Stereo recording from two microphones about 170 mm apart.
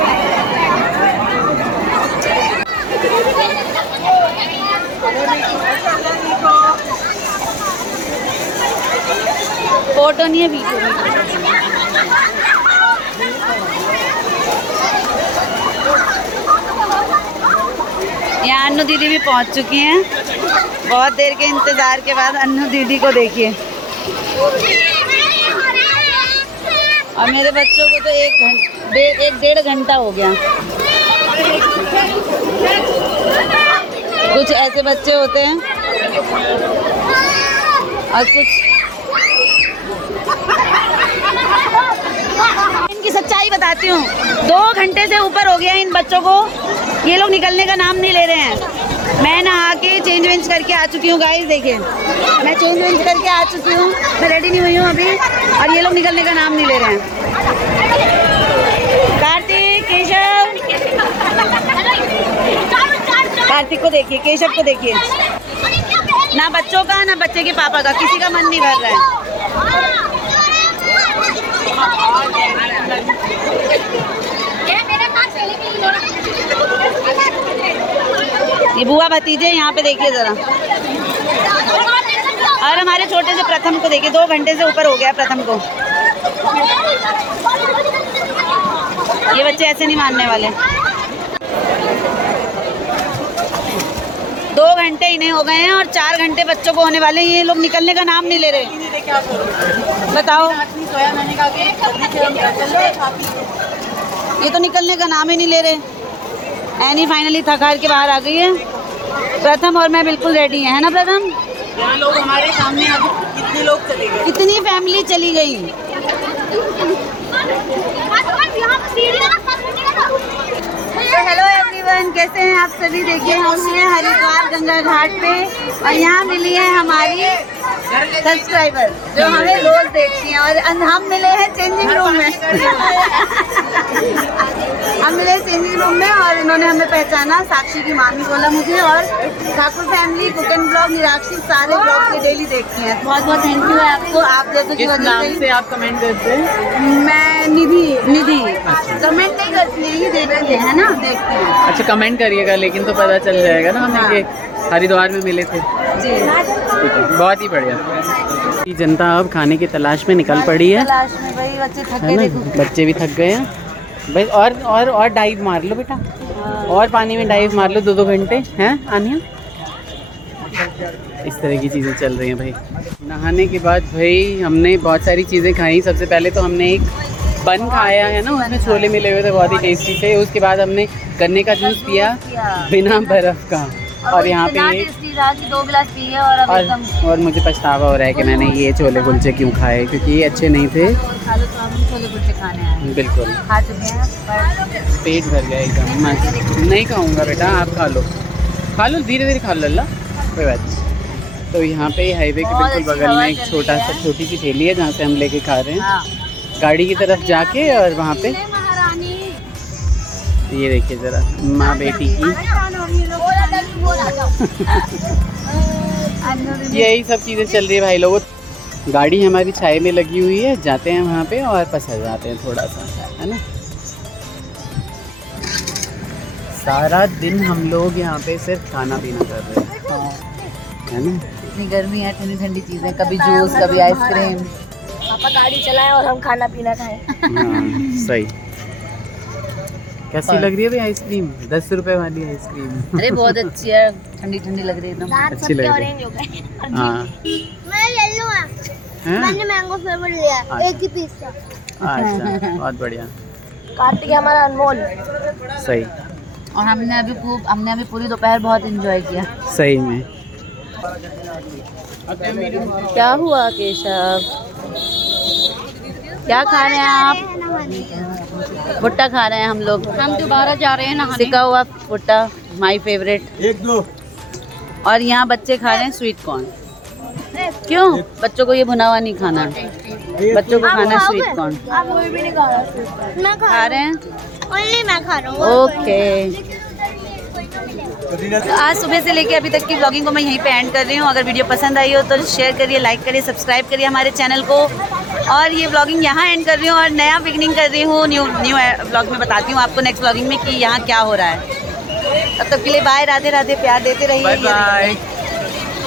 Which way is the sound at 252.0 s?
55° right (ahead or behind).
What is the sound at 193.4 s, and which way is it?
Speech, 5° right (ahead or behind).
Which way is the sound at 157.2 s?
Centre (ahead or behind).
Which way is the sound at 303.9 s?
25° left (ahead or behind).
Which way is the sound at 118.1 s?
5° right (ahead or behind).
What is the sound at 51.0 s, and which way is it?
A woman's voice, 35° right (ahead or behind).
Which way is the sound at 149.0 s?
25° right (ahead or behind).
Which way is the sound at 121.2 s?
5° right (ahead or behind).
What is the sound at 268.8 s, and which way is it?
Speech, 5° right (ahead or behind).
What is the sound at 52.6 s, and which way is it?
Speech, 20° right (ahead or behind).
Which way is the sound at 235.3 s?
60° left (ahead or behind).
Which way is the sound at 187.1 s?
10° left (ahead or behind).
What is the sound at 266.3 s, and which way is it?
Speech, 5° right (ahead or behind).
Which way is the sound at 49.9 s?
20° right (ahead or behind).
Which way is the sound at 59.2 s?
20° right (ahead or behind).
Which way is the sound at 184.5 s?
10° right (ahead or behind).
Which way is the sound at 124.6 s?
10° right (ahead or behind).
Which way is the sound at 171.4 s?
5° left (ahead or behind).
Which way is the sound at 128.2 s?
10° right (ahead or behind).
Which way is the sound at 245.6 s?
60° left (ahead or behind).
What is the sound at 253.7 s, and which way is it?
Speech, 20° left (ahead or behind).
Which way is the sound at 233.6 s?
20° right (ahead or behind).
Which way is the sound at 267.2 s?
40° left (ahead or behind).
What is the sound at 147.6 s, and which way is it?
A woman's voice, 5° right (ahead or behind).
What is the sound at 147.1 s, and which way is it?
Music, 5° right (ahead or behind).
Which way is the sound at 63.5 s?
15° right (ahead or behind).